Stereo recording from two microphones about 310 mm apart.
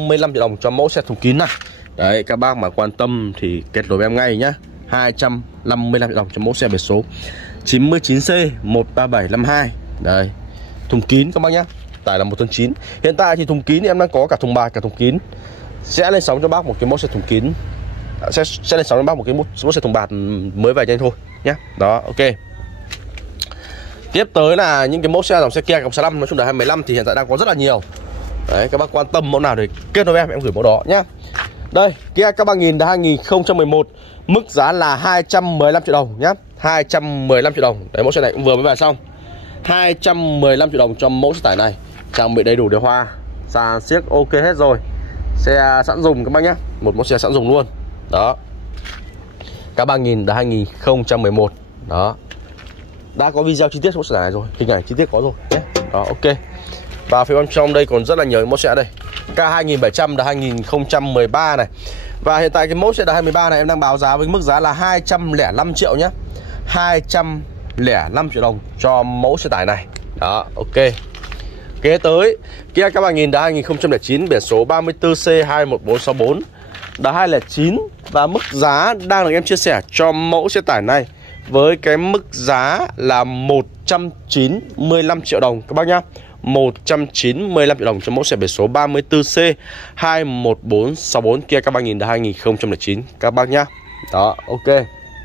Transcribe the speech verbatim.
năm mươi lăm triệu đồng cho mẫu xe thùng kín này. Đấy, các bác mà quan tâm thì kết nối với em ngay nhá. Hai trăm năm mươi lăm triệu đồng cho mẫu xe biển số chín mươi chín C một ba bảy năm hai. Đây, thùng kín các bác nhá. Tải là một tấn chín. Hiện tại thì thùng kín thì em đang có cả thùng bạc cả thùng kín. Sẽ lên sóng cho bác một cái mẫu xe thùng kín. Sẽ sẽ lên sóng cho bác một cái mẫu xe thùng bạc mới về nhanh thôi nhá. Đó, ok. Tiếp tới là những cái mẫu xe dòng xe Kia cộng sáu năm, nói chung là hai mười lăm thì hiện tại đang có rất là nhiều. Đấy, các bác quan tâm mẫu nào thì kết nối với em, em gửi mẫu đó nhá. Đây, Kia K ba nghìn hai nghìn không trăm mười một, mức giá là hai trăm mười lăm triệu đồng nhá. hai trăm mười lăm triệu đồng. Đấy, mẫu xe này cũng vừa mới về xong. hai trăm mười lăm triệu đồng cho mẫu xe tải này. Trang bị đầy đủ điều hòa, sàn siếc ok hết rồi. Xe sẵn dùng các bác nhá. Một mẫu xe sẵn dùng luôn. Đó. K ba nghìn hai nghìn không trăm mười một. Đó. Đã có video chi tiết mẫu xe tải này rồi, hình ảnh chi tiết có rồi nhé. Đó, ok. Và phía bên trong đây còn rất là nhiều mẫu xe đây. K hai nghìn bảy trăm hai nghìn không trăm mười ba này. Và hiện tại cái mẫu xe hai mươi ba này em đang báo giá với mức giá là hai trăm lẻ năm triệu nhé. hai trăm lẻ năm triệu đồng cho mẫu xe tải này. Đó, ok. Kế tới Kia K ba nghìn hai nghìn không trăm lẻ chín, biển số ba mươi tư C hai một bốn sáu bốn, đá hai không chín. Và mức giá đang được em chia sẻ cho mẫu xe tải này với cái mức giá là một trăm chín mươi lăm triệu đồng các bác nhá. một trăm chín mươi lăm triệu đồng cho mẫu xe biển số ba mươi tư C hai một bốn sáu bốn Kia K ba nghìn hai nghìn không trăm lẻ chín các bác nhá. Đó, ok.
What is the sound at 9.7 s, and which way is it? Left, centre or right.
Speech, centre.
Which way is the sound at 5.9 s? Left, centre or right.
Right.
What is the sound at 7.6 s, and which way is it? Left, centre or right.
Speech, centre.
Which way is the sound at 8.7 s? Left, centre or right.
Right.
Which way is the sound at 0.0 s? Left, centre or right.
Centre.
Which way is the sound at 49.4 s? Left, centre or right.
Centre.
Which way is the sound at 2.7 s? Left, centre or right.
Centre.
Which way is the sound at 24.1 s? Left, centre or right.
Centre.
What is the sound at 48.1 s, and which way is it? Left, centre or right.
Speech, centre.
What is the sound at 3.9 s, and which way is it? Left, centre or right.
Speech, right.